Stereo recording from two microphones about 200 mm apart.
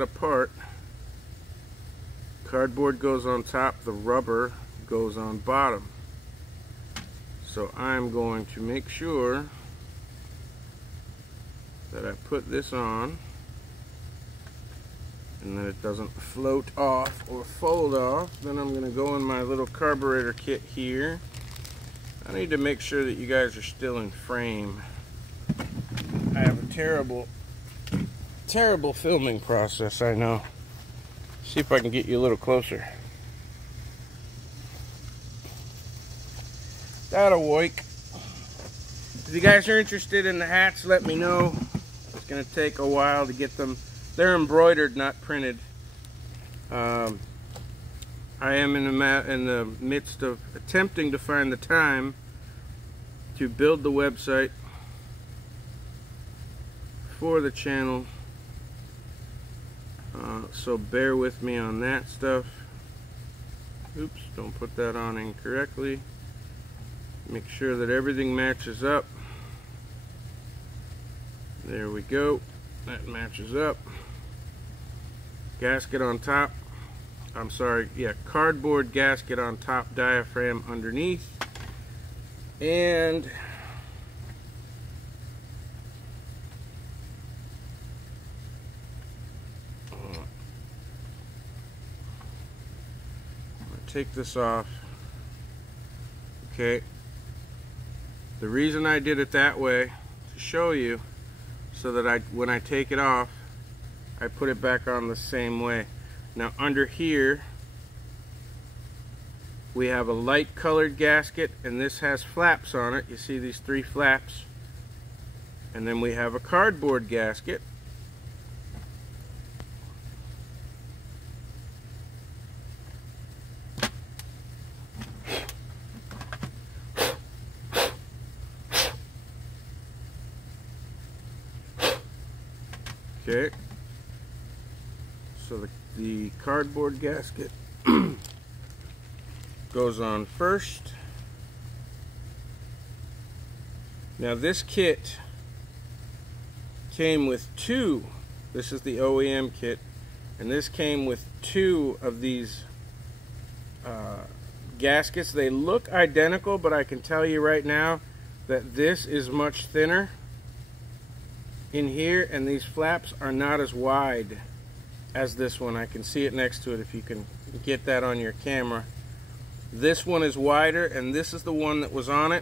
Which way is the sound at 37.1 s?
5° left (ahead or behind).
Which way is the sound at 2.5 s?
5° right (ahead or behind).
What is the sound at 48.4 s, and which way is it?
Speech, 5° right (ahead or behind).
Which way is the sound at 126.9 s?
5° right (ahead or behind).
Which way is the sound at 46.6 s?
10° right (ahead or behind).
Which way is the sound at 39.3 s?
5° right (ahead or behind).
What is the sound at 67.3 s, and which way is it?
Speech, 5° right (ahead or behind).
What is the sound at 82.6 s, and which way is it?
Speech, 10° right (ahead or behind).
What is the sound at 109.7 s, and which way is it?
Speech, 5° right (ahead or behind).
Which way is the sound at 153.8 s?
5° right (ahead or behind).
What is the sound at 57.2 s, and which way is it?
Speech, 5° right (ahead or behind).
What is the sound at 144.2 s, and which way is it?
Speech, 5° right (ahead or behind).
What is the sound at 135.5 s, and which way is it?
Speech, 10° right (ahead or behind).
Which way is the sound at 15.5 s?
5° right (ahead or behind).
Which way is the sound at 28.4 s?
30° left (ahead or behind).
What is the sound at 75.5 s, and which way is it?
Speech, 5° right (ahead or behind).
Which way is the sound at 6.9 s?
10° right (ahead or behind).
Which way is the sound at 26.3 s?
10° right (ahead or behind).